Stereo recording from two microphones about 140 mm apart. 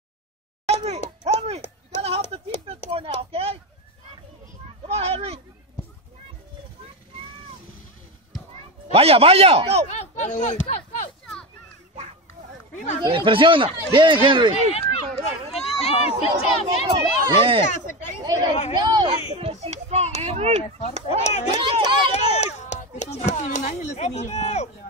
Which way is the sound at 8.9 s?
45° right (ahead or behind).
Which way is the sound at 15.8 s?
50° left (ahead or behind).